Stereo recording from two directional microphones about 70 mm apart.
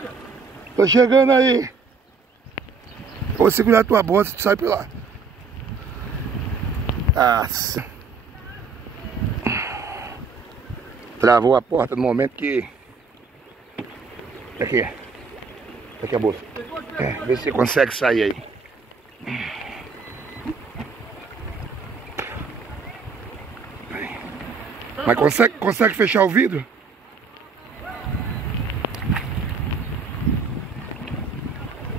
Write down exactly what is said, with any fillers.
Tô chegando aí. Vou segurar tua bolsa e tu sai pra lá. Nossa. Travou a porta no momento que... Aqui. Aqui a bolsa. É, vê se você consegue sair aí. Mas consegue, consegue fechar o vidro?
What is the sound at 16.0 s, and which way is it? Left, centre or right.
Speech, right.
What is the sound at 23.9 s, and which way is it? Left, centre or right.
Boat, right.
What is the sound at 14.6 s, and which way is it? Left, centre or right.
Speech, right.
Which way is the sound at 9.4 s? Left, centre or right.
Right.